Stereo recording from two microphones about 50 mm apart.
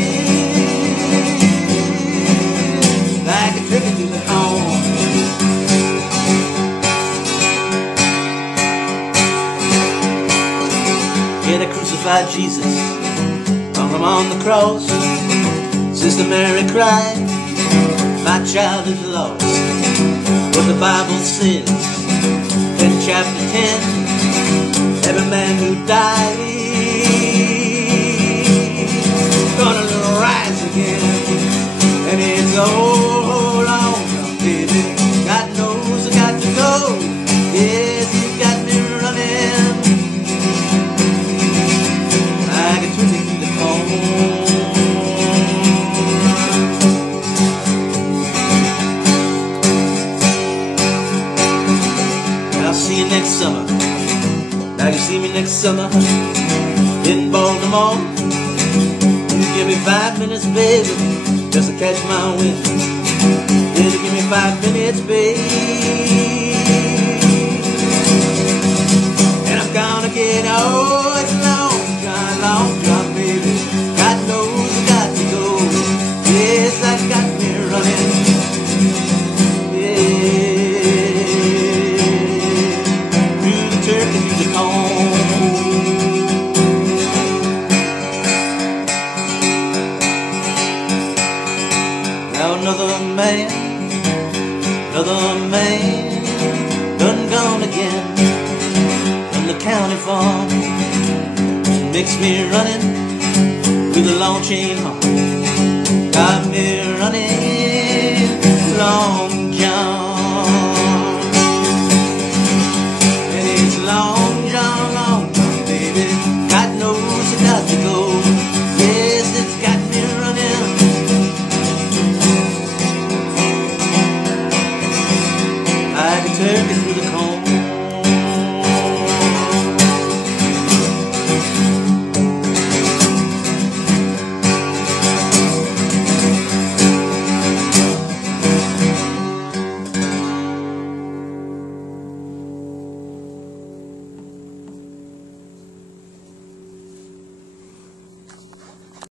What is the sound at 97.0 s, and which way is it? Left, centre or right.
Music, centre.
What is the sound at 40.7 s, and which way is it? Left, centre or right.
Music, centre.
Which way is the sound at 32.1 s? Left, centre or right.
Centre.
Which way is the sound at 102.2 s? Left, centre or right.
Right.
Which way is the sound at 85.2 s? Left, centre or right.
Centre.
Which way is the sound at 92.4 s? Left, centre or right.
Right.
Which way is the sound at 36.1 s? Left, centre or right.
Centre.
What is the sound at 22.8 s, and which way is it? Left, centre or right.
Music, centre.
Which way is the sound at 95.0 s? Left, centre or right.
Right.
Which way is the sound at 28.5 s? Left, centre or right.
Centre.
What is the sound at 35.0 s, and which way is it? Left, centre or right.
Music, centre.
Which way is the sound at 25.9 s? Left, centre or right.
Centre.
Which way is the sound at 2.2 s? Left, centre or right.
Right.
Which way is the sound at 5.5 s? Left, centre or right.
Centre.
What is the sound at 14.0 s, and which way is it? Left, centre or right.
Music, centre.